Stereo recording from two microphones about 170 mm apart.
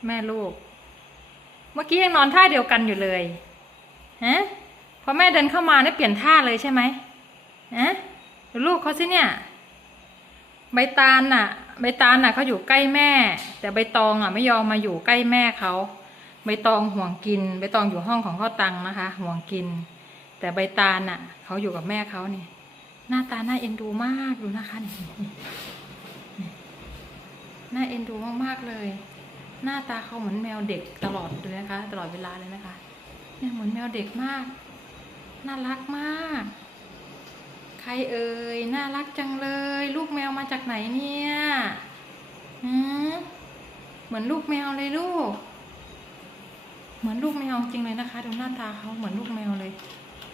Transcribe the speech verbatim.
แม่ลูกเมื่อกี้ยังนอนท่าเดียวกันอยู่เลยฮะพอแม่เดินเข้ามาเนี่ยเปลี่ยนท่าเลยใช่ไหมฮะดูลูกเขาสิเนี่ยใบตาลน่ะใบตาลน่ะเขาอยู่ใกล้แม่แต่ใบตองอ่ะไม่ยอมมาอยู่ใกล้แม่เขาใบตองห่วงกินใบตองอยู่ห้องของพ่อตังนะคะห่วงกินแต่ใบตาลน่ะเขาอยู่กับแม่เขาเนี่ยหน้าตาน่าเอ็นดูมากดูนะคะนี่น่าเอ็นดูมากๆเลยหน้าตาเขาเหมือนแมวเด็กตลอดเลยนะคะตลอดเวลาเลยนะคะเนี่ยเหมือนแมวเด็กมากน่ารักมากใครเอ่ยน่ารักจังเลยลูกแมวมาจากไหนเนี่ยอืมเหมือนลูกแมวเลยลูกเหมือนลูกแมวจริงเลยนะคะดูหน้าตาเขาเหมือนลูกแมวเลย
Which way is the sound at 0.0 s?
10° right (ahead or behind).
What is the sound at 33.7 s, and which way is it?
A woman's voice, 10° right (ahead or behind).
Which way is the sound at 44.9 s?
5° left (ahead or behind).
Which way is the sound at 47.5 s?
5° right (ahead or behind).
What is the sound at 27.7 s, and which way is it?
A woman's voice, 10° right (ahead or behind).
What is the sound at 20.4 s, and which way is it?
A woman's voice, 10° right (ahead or behind).